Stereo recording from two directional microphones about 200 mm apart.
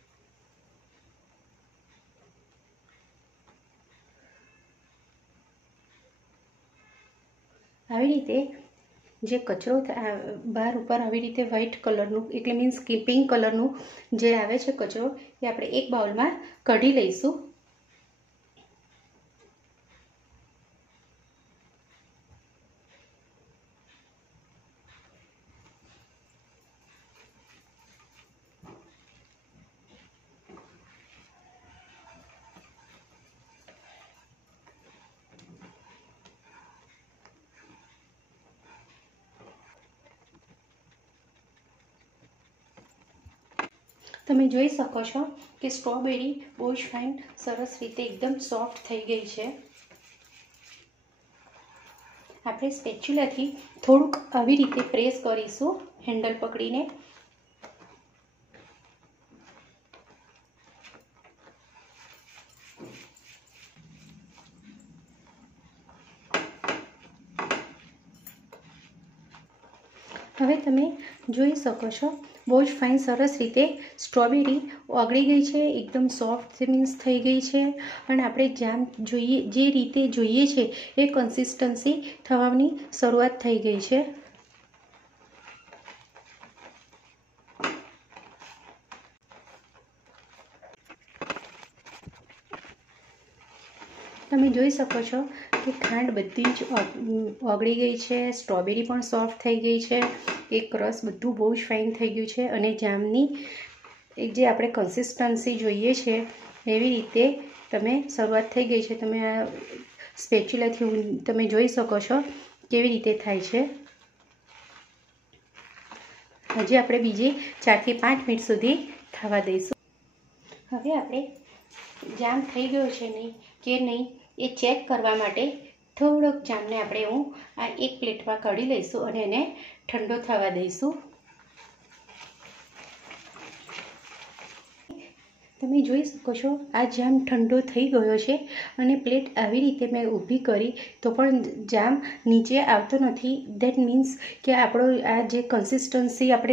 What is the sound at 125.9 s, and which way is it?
A woman's voice, 25° right (ahead or behind).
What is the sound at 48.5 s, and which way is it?
Speech, 25° right (ahead or behind).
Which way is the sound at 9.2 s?
5° right (ahead or behind).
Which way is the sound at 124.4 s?
25° right (ahead or behind).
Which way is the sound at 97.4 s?
15° right (ahead or behind).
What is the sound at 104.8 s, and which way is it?
A woman's voice, 15° right (ahead or behind).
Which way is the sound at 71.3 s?
20° right (ahead or behind).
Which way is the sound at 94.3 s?
20° right (ahead or behind).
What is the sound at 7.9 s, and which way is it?
Speech, 20° right (ahead or behind).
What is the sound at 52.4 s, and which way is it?
Speech, 25° right (ahead or behind).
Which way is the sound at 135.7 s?
25° right (ahead or behind).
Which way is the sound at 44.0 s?
25° right (ahead or behind).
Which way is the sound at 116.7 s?
15° right (ahead or behind).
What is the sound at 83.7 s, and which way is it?
Speech, 20° right (ahead or behind).